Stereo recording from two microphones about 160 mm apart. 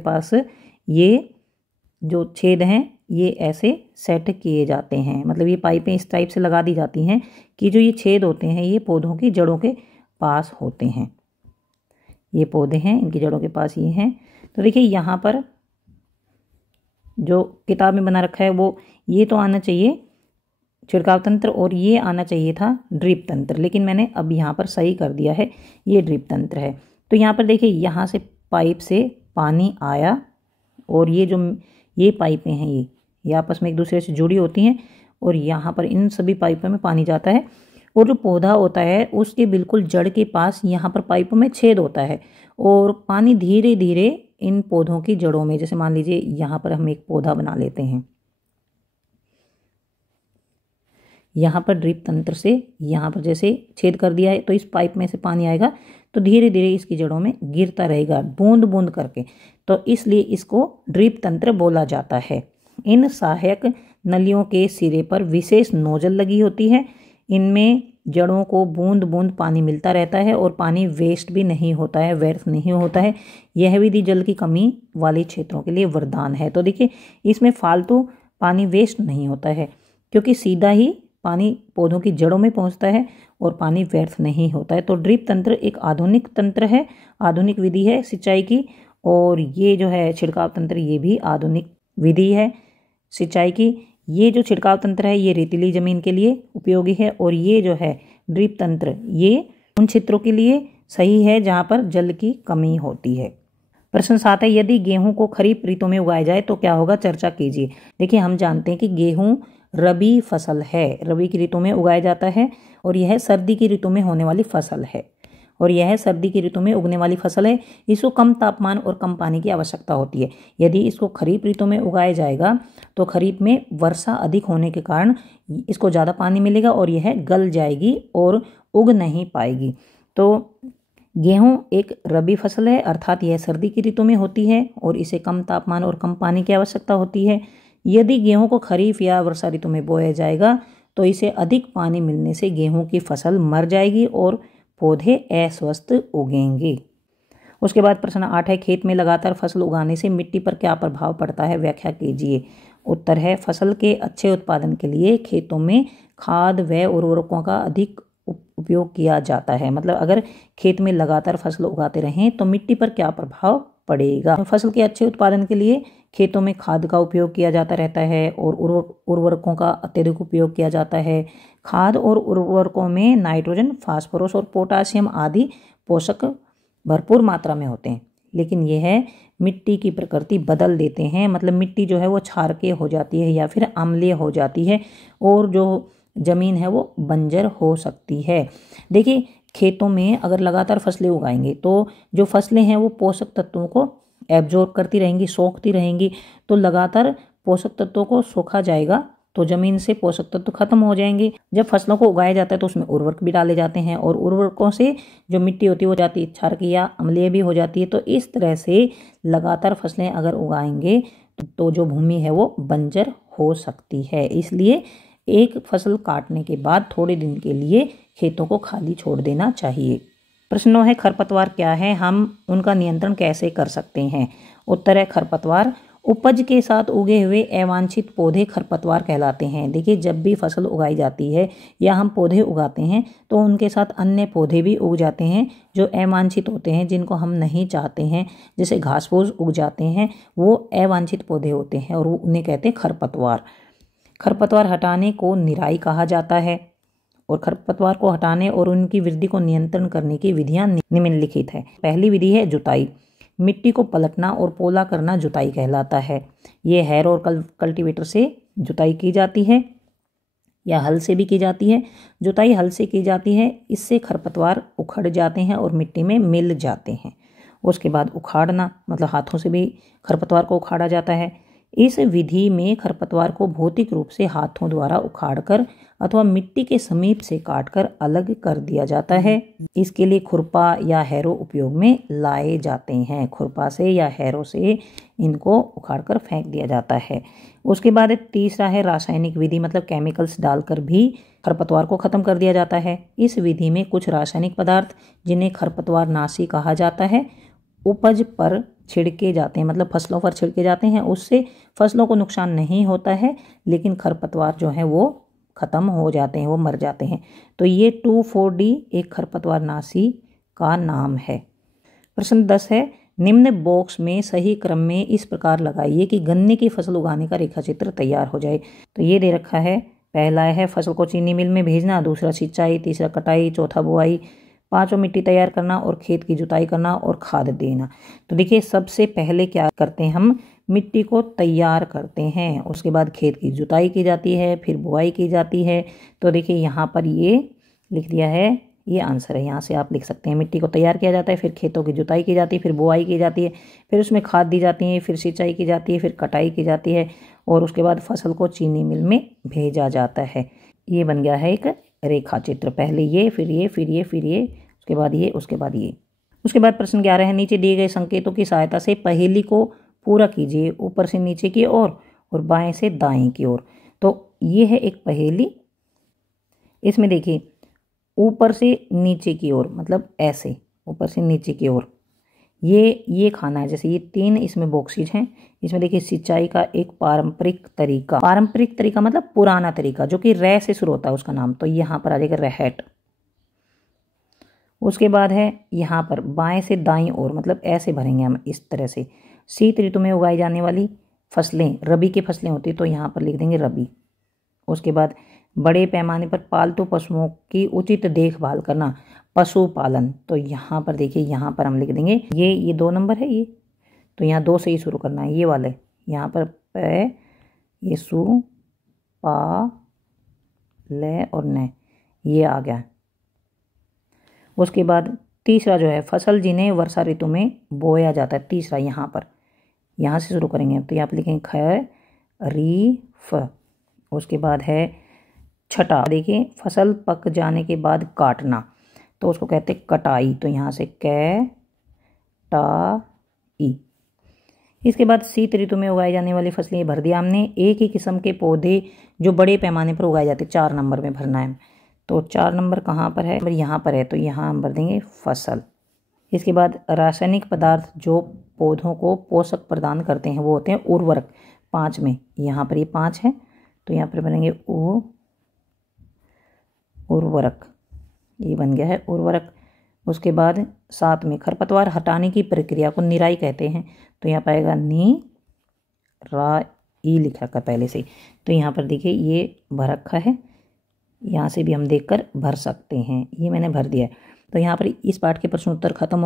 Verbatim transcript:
पास ये जो छेद हैं ये ऐसे सेट किए जाते हैं, मतलब ये पाइपें इस टाइप से लगा दी जाती हैं कि जो ये छेद होते हैं ये पौधों की जड़ों के पास होते हैं। ये पौधे हैं, इनकी जड़ों के पास ये हैं। तो देखिए यहाँ पर जो किताब में बना रखा है वो ये तो आना चाहिए छिड़काव तंत्र और ये आना चाहिए था ड्रिप तंत्र, लेकिन मैंने अब यहाँ पर सही कर दिया है, ये ड्रिप तंत्र है। तो यहाँ पर देखिए यहाँ से पाइप से पानी आया और ये जो ये पाइपें हैं ये ये आपस में एक दूसरे से जुड़ी होती हैं और यहाँ पर इन सभी पाइपों में पानी जाता है और जो पौधा होता है उसके बिल्कुल जड़ के पास यहाँ पर पाइपों में छेद होता है और पानी धीरे धीरे इन पौधों की जड़ों में, जैसे मान लीजिए यहाँ पर हम एक पौधा बना लेते हैं, यहाँ पर ड्रिप तंत्र से यहाँ पर जैसे छेद कर दिया है तो इस पाइप में से पानी आएगा तो धीरे धीरे इसकी जड़ों में गिरता रहेगा बूंद बूंद करके, तो इसलिए इसको ड्रिप तंत्र बोला जाता है। इन सहायक नलियों के सिरे पर विशेष नोजल लगी होती है, इनमें जड़ों को बूंद बूंद पानी मिलता रहता है और पानी वेस्ट भी नहीं होता है, व्यर्थ नहीं होता है। यह विधि जल की कमी वाले क्षेत्रों के लिए वरदान है। तो देखिए इसमें फालतू पानी वेस्ट नहीं होता है क्योंकि सीधा ही पानी पौधों की जड़ों में पहुंचता है और पानी व्यर्थ नहीं होता है। तो ड्रिप तंत्र एक आधुनिक तंत्र है, आधुनिक विधि है सिंचाई की, और ये जो है छिड़काव तंत्र ये भी आधुनिक विधि है सिंचाई की। ये जो छिड़काव तंत्र है ये रेतीली ज़मीन के लिए उपयोगी है और ये जो है ड्रिप तंत्र ये उन क्षेत्रों के लिए सही है जहाँ पर जल की कमी होती है। प्रश्न सात है, यदि गेहूं को खरीफ ऋतु में उगाया जाए तो क्या होगा, चर्चा कीजिए। देखिए हम जानते हैं कि गेहूं रबी फसल है, रबी की ऋतु में उगाया जाता है और यह सर्दी की ऋतु में होने वाली फसल है और यह सर्दी की ऋतु में उगने वाली फसल है। इसको कम तापमान और कम पानी की आवश्यकता होती है। यदि इसको खरीफ ऋतु में उगाया जाएगा तो खरीफ में वर्षा अधिक होने के कारण इसको ज़्यादा पानी मिलेगा और यह गल जाएगी और उग नहीं पाएगी। तो गेहूं एक रबी फसल है अर्थात यह सर्दी की ऋतु में होती है और इसे कम तापमान और कम पानी की आवश्यकता होती है। यदि गेहूं को खरीफ या वर्षा ऋतु में बोया जाएगा तो इसे अधिक पानी मिलने से गेहूं की फसल मर जाएगी और पौधे अस्वस्थ उगेंगे। उसके बाद प्रश्न आठ है, खेत में लगातार फसल उगाने से मिट्टी पर क्या प्रभाव पड़ता है, व्याख्या कीजिए। उत्तर है, फसल के अच्छे उत्पादन के लिए खेतों में खाद व उर्वरकों का अधिक उपयोग किया जाता है। मतलब अगर खेत में लगातार फसल उगाते रहें तो मिट्टी पर क्या प्रभाव पड़ेगा। फसल के अच्छे उत्पादन के लिए खेतों में खाद का उपयोग किया जाता रहता है और उर्वरकों का अत्यधिक उपयोग किया जाता है। खाद और उर्वरकों में नाइट्रोजन, फास्फोरस और पोटासियम आदि पोषक भरपूर मात्रा में होते हैं, लेकिन यह मिट्टी की प्रकृति बदल देते हैं। मतलब मिट्टी जो है वो क्षारकीय हो जाती है या फिर अम्लीय हो जाती है और जो ज़मीन है वो बंजर हो सकती है। देखिए खेतों में अगर लगातार फसलें उगाएंगे तो जो फसलें हैं वो पोषक तत्वों को एब्जॉर्ब करती रहेंगी, सोखती रहेंगी, तो लगातार पोषक तत्वों को सोखा जाएगा तो ज़मीन से पोषक तत्व खत्म हो जाएंगे। जब फसलों को उगाया जाता है तो उसमें उर्वरक भी डाले जाते हैं और उर्वरकों से जो मिट्टी होती है वो जाती है क्षारकीय या अम्लीय भी हो जाती है। तो इस तरह से लगातार फसलें अगर उगाएंगे तो जो भूमि है वो बंजर हो सकती है। इसलिए एक फसल काटने के बाद थोड़े दिन के लिए खेतों को खाली छोड़ देना चाहिए। प्रश्न नौ है, खरपतवार क्या है, हम उनका नियंत्रण कैसे कर सकते हैं। उत्तर है, खरपतवार उपज के साथ उगे हुए अवांछित पौधे खरपतवार कहलाते हैं। देखिए जब भी फसल उगाई जाती है या हम पौधे उगाते हैं तो उनके साथ अन्य पौधे भी उग जाते हैं जो अवांछित होते हैं, जिनको हम नहीं चाहते हैं, जैसे घास फूस उग जाते हैं, वो अवांछित पौधे होते हैं और वो उन्हें कहते हैं खरपतवार। खरपतवार हटाने को निराई कहा जाता है और खरपतवार को हटाने और उनकी वृद्धि को नियंत्रण करने की विधियां निम्नलिखित है। पहली विधि है जुताई। मिट्टी को पलटना और पोला करना जुताई कहलाता है। ये हैर और कल, कल्टीवेटर से जुताई की जाती है या हल से भी की जाती है। जुताई हल से की जाती है, इससे खरपतवार उखड़ जाते हैं और मिट्टी में मिल जाते हैं। उसके बाद उखाड़ना, मतलब हाथों से भी खरपतवार को उखाड़ा जाता है। इस विधि में खरपतवार को भौतिक रूप से हाथों द्वारा उखाड़कर अथवा मिट्टी के समीप से काटकर अलग कर दिया जाता है। इसके लिए खुरपा या हैरो उपयोग में लाए जाते हैं। खुरपा से या हैरो से इनको उखाड़कर फेंक दिया जाता है। उसके बाद तीसरा है रासायनिक विधि, मतलब केमिकल्स डालकर भी खरपतवार को खत्म कर दिया जाता है। इस विधि में कुछ रासायनिक पदार्थ जिन्हें खरपतवार नाशी कहा जाता है उपज पर छिड़के जाते हैं, मतलब फसलों पर छिड़के जाते हैं। उससे फसलों को नुकसान नहीं होता है, लेकिन खरपतवार जो है वो ख़त्म हो जाते हैं, वो मर जाते हैं। तो ये टू फोर डी एक खरपतवार नाशी का नाम है। प्रश्न दस है, निम्न बॉक्स में सही क्रम में इस प्रकार लगाइए कि गन्ने की फसल उगाने का रेखाचित्र तैयार हो जाए। तो ये दे रखा है, पहला है फसल को चीनी मिल में भेजना, दूसरा सिंचाई, तीसरा कटाई, चौथा बुआई, पांचों मिट्टी तैयार करना और खेत की जुताई करना और खाद देना। तो देखिए सबसे पहले क्या करते हैं, हम मिट्टी को तैयार करते हैं, उसके बाद खेत की जुताई की जाती है, फिर बुआई की जाती है। तो देखिए यहाँ पर ये लिख दिया है, ये आंसर है, यहाँ से आप लिख सकते हैं। मिट्टी को तैयार किया जाता है, फिर खेतों की जुताई की जाती है, फिर बुआई की जाती है, फिर उसमें खाद दी जाती है, फिर सिंचाई की जाती है, फिर कटाई की जाती है और उसके बाद फसल को चीनी मिल में भेजा जाता है। ये बन गया है एक रेखा चित्र, पहले ये, फिर ये, फिर ये, फिर ये, उसके बाद ये, उसके बाद ये। उसके बाद प्रश्न ग्यारह है, नीचे दिए गए संकेतों की सहायता से पहेली को पूरा कीजिए, ऊपर से नीचे की ओर और, और बाएं से दाएं की ओर। तो ये है एक पहेली, इसमें देखिए ऊपर से नीचे की ओर, मतलब ऐसे ऊपर से नीचे की ओर ये ये खाना है। जैसे ये तीन इसमें बॉक्सेज हैं, इसमें देखिए सिंचाई का एक पारंपरिक तरीका, पारंपरिक तरीका मतलब पुराना तरीका, जो कि रह से शुरू होता है उसका नाम, तो यहाँ पर आ जाएगा रहट। उसके बाद है यहाँ पर बाएं से दाईं ओर, मतलब ऐसे भरेंगे हम इस तरह से, शीत ऋतु में उगाई जाने वाली फसलें, रबी की फसलें होती, तो यहाँ पर लिख देंगे रबी। उसके बाद बड़े पैमाने पर पालतू पशुओं की उचित देखभाल करना, पशुपालन, तो यहाँ पर देखिए यहाँ पर हम लिख देंगे ये ये दो नंबर है ये, तो यहाँ दो से ही शुरू करना है, ये वाले यहाँ पर प ये सु पा ले और न, ये आ गया। उसके बाद तीसरा जो है फसल जिन्हें वर्षा ऋतु में बोया जाता है, तीसरा यहाँ पर यहाँ से शुरू करेंगे, तो यहाँ पर लिखेंगे ख री फ। उसके बाद है छठा, देखिए फसल पक जाने के बाद काटना, तो उसको कहते हैं कटाई, तो यहाँ से कै टा ई। इसके बाद शीत ऋतु में उगाई जाने वाली फसलें भर दिया हमने। एक ही किस्म के पौधे जो बड़े पैमाने पर उगाए जाते, चार नंबर में भरना है, तो चार नंबर कहाँ पर है, यहाँ पर है, तो यहाँ हम भर देंगे फसल। इसके बाद रासायनिक पदार्थ जो पौधों को पोषक प्रदान करते हैं वो होते हैं उर्वरक, पाँच में, यहाँ पर ये पाँच है, तो यहाँ पर बनेंगे उ उर्वरक, ये बन गया है उर्वरक। उसके बाद साथ में खरपतवार हटाने की प्रक्रिया को निराई कहते हैं, तो यहाँ पर आएगा नी रा ई लिखा रखा पहले से, तो यहाँ पर देखिए ये भर रखा है, यहाँ से भी हम देखकर भर सकते हैं, ये मैंने भर दिया है। तो यहाँ पर इस पाठ के प्रश्न उत्तर खत्म हो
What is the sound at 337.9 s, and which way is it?
A woman's voice, 10° right (ahead or behind).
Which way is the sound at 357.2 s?
5° left (ahead or behind).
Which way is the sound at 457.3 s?
20° right (ahead or behind).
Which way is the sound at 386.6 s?
10° left (ahead or behind).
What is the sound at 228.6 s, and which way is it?
Speech, 25° right (ahead or behind).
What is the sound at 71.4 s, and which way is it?
Speech, 5° right (ahead or behind).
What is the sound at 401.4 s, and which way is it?
Speech, 15° right (ahead or behind).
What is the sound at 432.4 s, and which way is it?
Speech, 15° right (ahead or behind).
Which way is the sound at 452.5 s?
15° right (ahead or behind).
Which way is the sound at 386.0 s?
10° right (ahead or behind).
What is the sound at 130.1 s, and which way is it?
Speech, 10° left (ahead or behind).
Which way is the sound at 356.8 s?
10° left (ahead or behind).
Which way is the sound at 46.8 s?
5° right (ahead or behind).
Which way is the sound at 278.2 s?
Centre (ahead or behind).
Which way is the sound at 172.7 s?
Centre (ahead or behind).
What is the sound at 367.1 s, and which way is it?
A woman's voice, 10° left (ahead or behind).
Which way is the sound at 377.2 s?
5° right (ahead or behind).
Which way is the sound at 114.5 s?
30° right (ahead or behind).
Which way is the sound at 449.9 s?
15° right (ahead or behind).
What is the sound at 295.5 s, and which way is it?
Speech, 25° right (ahead or behind).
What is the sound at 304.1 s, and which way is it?
Speech, 25° right (ahead or behind).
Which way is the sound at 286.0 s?
15° right (ahead or behind).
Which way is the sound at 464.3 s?
20° right (ahead or behind).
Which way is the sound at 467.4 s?
15° right (ahead or behind).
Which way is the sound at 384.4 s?
5° left (ahead or behind).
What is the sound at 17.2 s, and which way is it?
Speech, 5° left (ahead or behind).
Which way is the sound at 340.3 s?
Centre (ahead or behind).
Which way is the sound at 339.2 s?
10° right (ahead or behind).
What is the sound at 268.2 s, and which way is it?
Speech, centre (ahead or behind).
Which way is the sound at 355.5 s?
5° right (ahead or behind).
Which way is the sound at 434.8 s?
10° right (ahead or behind).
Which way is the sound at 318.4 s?
5° left (ahead or behind).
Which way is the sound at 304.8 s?
5° right (ahead or behind).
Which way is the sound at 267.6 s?
20° right (ahead or behind).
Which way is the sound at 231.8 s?
Centre (ahead or behind).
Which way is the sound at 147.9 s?
5° left (ahead or behind).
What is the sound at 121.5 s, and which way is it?
Speech, 25° right (ahead or behind).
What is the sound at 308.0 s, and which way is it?
Speech, centre (ahead or behind).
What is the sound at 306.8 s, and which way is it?
Speech, 15° right (ahead or behind).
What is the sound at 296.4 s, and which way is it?
Speech, centre (ahead or behind).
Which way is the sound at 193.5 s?
5° right (ahead or behind).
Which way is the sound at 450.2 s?
Centre (ahead or behind).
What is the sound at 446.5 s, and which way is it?
Speech, 10° right (ahead or behind).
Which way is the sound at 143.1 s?
20° right (ahead or behind).